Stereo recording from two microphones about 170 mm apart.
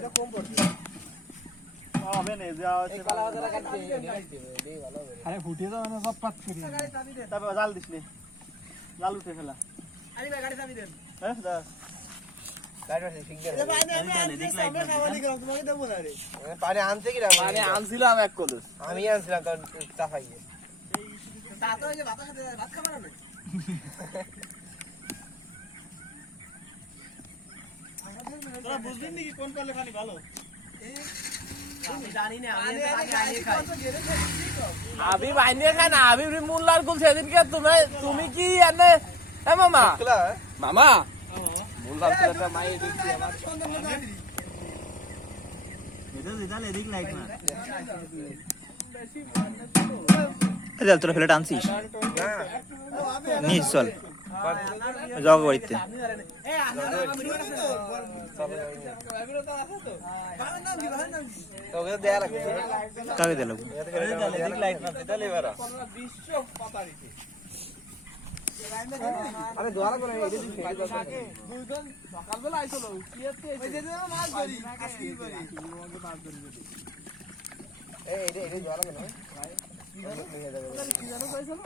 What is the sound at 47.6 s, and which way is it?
Speech, 55° left (ahead or behind).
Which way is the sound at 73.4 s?
15° left (ahead or behind).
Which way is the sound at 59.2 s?
55° left (ahead or behind).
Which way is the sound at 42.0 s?
5° right (ahead or behind).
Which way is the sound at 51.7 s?
50° left (ahead or behind).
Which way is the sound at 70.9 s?
15° left (ahead or behind).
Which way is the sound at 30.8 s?
60° left (ahead or behind).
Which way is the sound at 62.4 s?
50° left (ahead or behind).